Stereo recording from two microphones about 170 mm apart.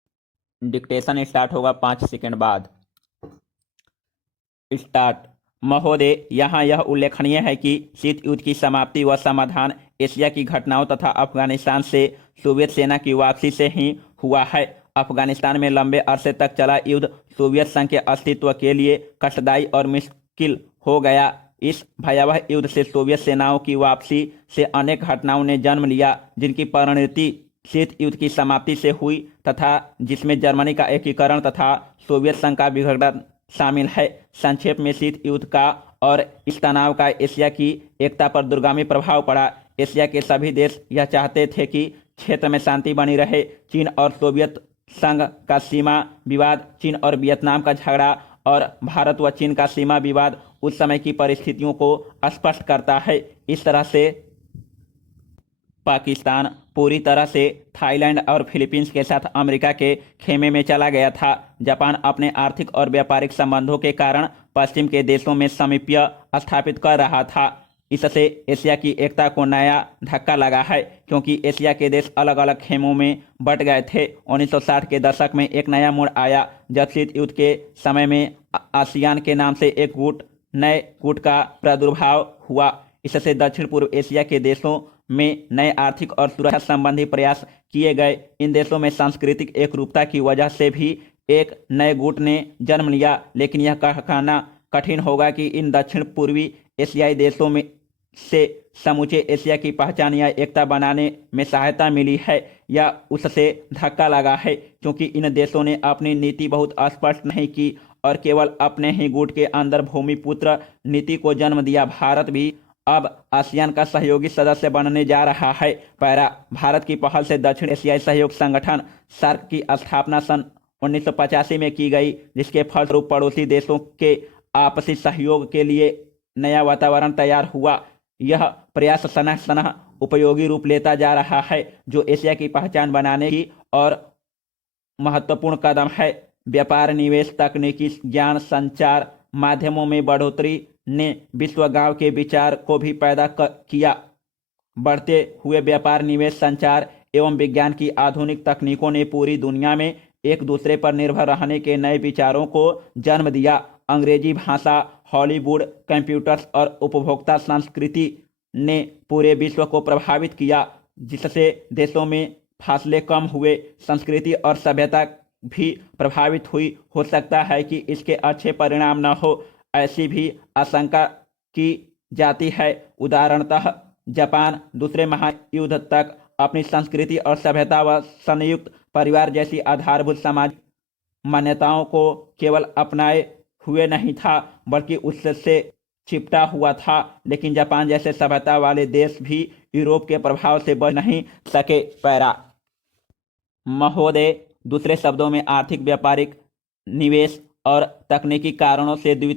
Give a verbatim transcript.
Dictation start होगा पाँच second बाद। स्टार्ट। महोदय, यहाँ यह उल्लेखनीय है कि शीत युद्ध की समाप्ति व समाधान एशिया की घटनाओं तथा अफगानिस्तान से सोवियत सेना की वापसी से ही हुआ है। अफगानिस्तान में लंबे अरसे तक चला युद्ध सोवियत संघ के अस्तित्व के लिए कष्टदायी और मुश्किल हो गया। इस भयावह युद्ध से सोवियत सेनाओं की वापसी से अनेक घटनाओं ने जन्म लिया, जिनकी परिणति शीत युद्ध की समाप्ति से हुई तथा जिसमें जर्मनी का एकीकरण तथा सोवियत संघ का विघटन शामिल है। संक्षेप में शीत युद्ध का और इस तनाव का एशिया की एकता पर दूरगामी प्रभाव पड़ा। एशिया के सभी देश यह चाहते थे कि क्षेत्र में शांति बनी रहे। चीन और सोवियत संघ का सीमा विवाद, चीन और वियतनाम का झगड़ा और भारत व चीन का सीमा विवाद उस समय की परिस्थितियों को स्पष्ट करता है। इस तरह से पाकिस्तान पूरी तरह से थाईलैंड और फिलीपींस के साथ अमेरिका के खेमे में चला गया था। जापान अपने आर्थिक और व्यापारिक संबंधों के कारण पश्चिम के देशों में सामीप्य स्थापित कर रहा था। इससे एशिया की एकता को नया धक्का लगा है, क्योंकि एशिया के देश अलग अलग खेमों में बंट गए थे। उन्नीस सौ साठ के दशक में एक नया मोड़ आया, जब शीत युद्ध के समय में आसियान के नाम से एक गुट नए गुट का प्रादुर्भाव हुआ। इससे दक्षिण पूर्व एशिया के देशों में नए आर्थिक और सुरक्षा संबंधी प्रयास किए गए। इन देशों में सांस्कृतिक एकरूपता की वजह से भी एक नए गुट ने जन्म लिया, लेकिन यह कहना कठिन होगा कि इन दक्षिण पूर्वी एशियाई देशों में से समूचे एशिया की पहचान या एकता बनाने में सहायता मिली है या उससे धक्का लगा है, क्योंकि इन देशों ने अपनी नीति बहुत स्पष्ट नहीं की और केवल अपने ही गुट के अंदर भूमिपुत्र नीति को जन्म दिया। भारत भी अब आसियान का सहयोगी सदस्य बनने जा रहा है। पैरा। भारत की पहल से दक्षिण एशियाई सहयोग संगठन सार्क की स्थापना सन उन्नीस सौ पचासी में की गई, जिसके फलस्वरूप पड़ोसी देशों के आपसी सहयोग के लिए नया वातावरण तैयार हुआ। यह प्रयास सनह सनह उपयोगी रूप लेता जा रहा है, जो एशिया की पहचान बनाने की और महत्वपूर्ण कदम है। व्यापार, निवेश, तकनीकी ज्ञान, संचार माध्यमों में बढ़ोतरी ने विश्व गांव के विचार को भी पैदा किया। बढ़ते हुए व्यापार, निवेश, संचार एवं विज्ञान की आधुनिक तकनीकों ने पूरी दुनिया में एक दूसरे पर निर्भर रहने के नए विचारों को जन्म दिया। अंग्रेजी भाषा, हॉलीवुड, कंप्यूटर्स और उपभोक्ता संस्कृति ने पूरे विश्व को प्रभावित किया, जिससे देशों में फासले कम हुए। संस्कृति और सभ्यता भी प्रभावित हुई। हो सकता है कि इसके अच्छे परिणाम न हो, ऐसी भी आशंका की जाती है। उदाहरणतः जापान दूसरे महायुद्ध तक अपनी संस्कृति और सभ्यता व संयुक्त परिवार जैसी आधारभूत समाज मान्यताओं को केवल अपनाए हुए नहीं था, बल्कि उससे चिपटा हुआ था। लेकिन जापान जैसे सभ्यता वाले देश भी यूरोप के प्रभाव से बच नहीं सके। पैरा। महोदय, दूसरे शब्दों में आर्थिक, व्यापारिक, निवेश और तकनीकी कारणों से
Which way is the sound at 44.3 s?
50° left (ahead or behind).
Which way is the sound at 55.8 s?
50° left (ahead or behind).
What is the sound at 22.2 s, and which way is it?
Speech, 50° left (ahead or behind).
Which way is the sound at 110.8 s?
50° left (ahead or behind).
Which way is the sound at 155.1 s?
50° left (ahead or behind).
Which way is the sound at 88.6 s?
55° left (ahead or behind).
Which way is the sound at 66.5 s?
55° left (ahead or behind).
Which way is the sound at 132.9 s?
55° left (ahead or behind).